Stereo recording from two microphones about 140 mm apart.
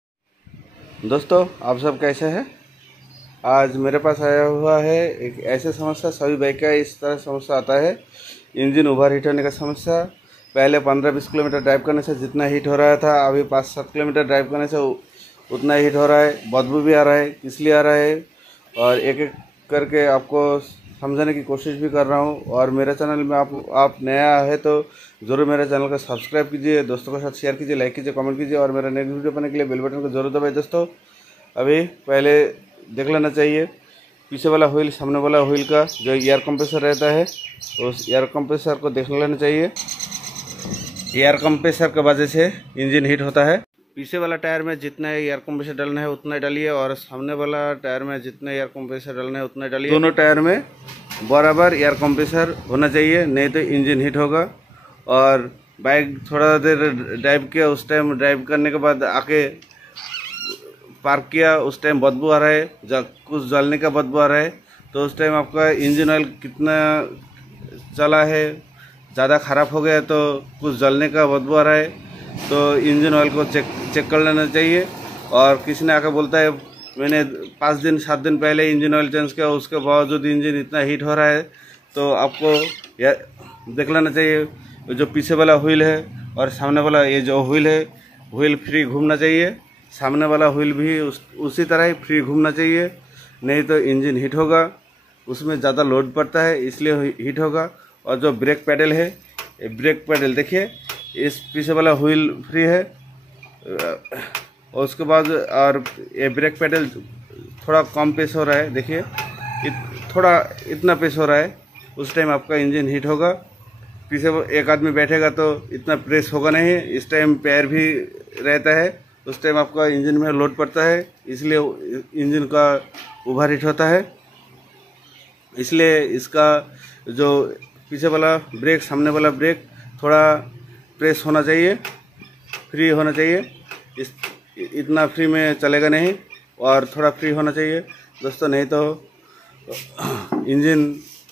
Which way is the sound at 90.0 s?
10° left (ahead or behind).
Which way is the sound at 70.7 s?
5° left (ahead or behind).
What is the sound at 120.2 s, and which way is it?
Speech, 10° left (ahead or behind).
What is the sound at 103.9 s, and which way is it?
Speech, 10° left (ahead or behind).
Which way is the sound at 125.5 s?
20° left (ahead or behind).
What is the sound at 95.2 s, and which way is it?
Speech, 25° left (ahead or behind).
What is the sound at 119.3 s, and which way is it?
Speech, 25° left (ahead or behind).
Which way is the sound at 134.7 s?
15° left (ahead or behind).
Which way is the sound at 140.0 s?
10° left (ahead or behind).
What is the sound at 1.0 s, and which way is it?
A man's voice, 10° left (ahead or behind).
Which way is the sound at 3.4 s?
10° left (ahead or behind).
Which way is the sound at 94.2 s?
10° left (ahead or behind).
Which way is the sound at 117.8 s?
10° left (ahead or behind).